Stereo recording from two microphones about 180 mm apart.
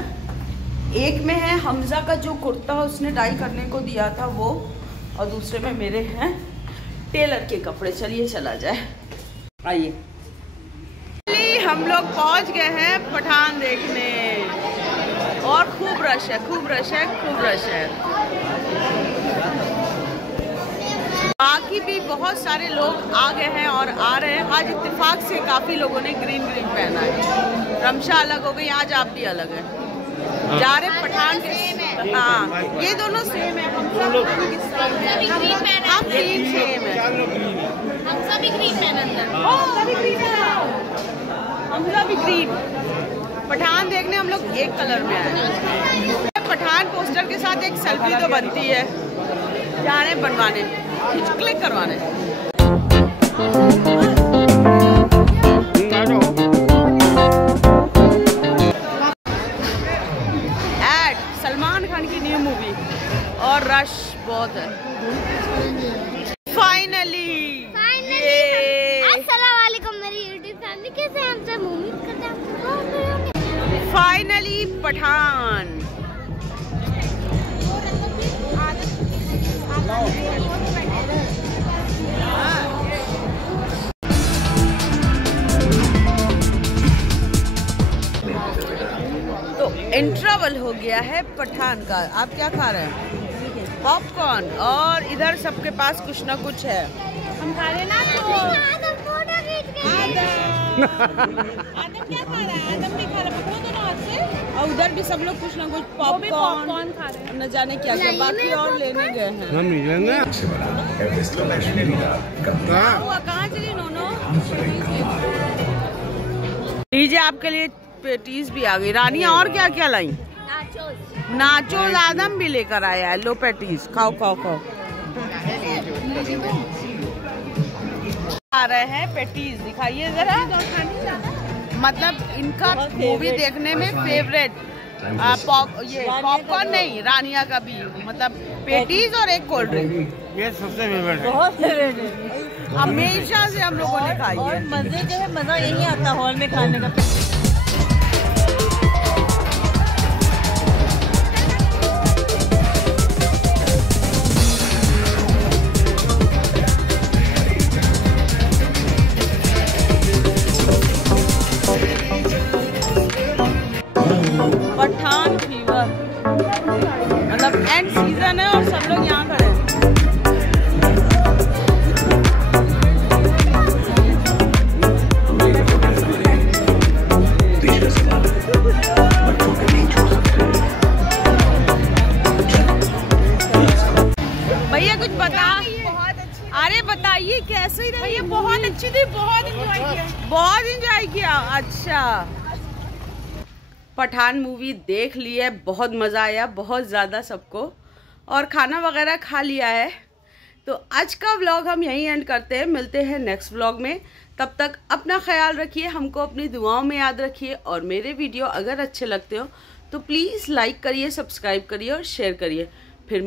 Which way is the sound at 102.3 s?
35° right (ahead or behind).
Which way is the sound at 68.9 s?
30° left (ahead or behind).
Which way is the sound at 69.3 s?
10° left (ahead or behind).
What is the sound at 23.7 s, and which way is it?
Speech, centre (ahead or behind).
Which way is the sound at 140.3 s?
15° right (ahead or behind).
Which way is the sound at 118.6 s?
5° left (ahead or behind).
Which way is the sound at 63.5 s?
5° right (ahead or behind).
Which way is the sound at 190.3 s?
5° right (ahead or behind).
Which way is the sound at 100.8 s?
65° right (ahead or behind).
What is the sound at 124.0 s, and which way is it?
Speech, 35° right (ahead or behind).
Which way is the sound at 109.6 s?
70° right (ahead or behind).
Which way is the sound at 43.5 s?
5° left (ahead or behind).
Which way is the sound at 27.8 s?
5° left (ahead or behind).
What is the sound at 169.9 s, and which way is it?
Music, centre (ahead or behind).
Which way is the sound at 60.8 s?
Centre (ahead or behind).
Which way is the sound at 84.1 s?
Centre (ahead or behind).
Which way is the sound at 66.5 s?
Centre (ahead or behind).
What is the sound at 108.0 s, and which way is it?
Speech, 65° left (ahead or behind).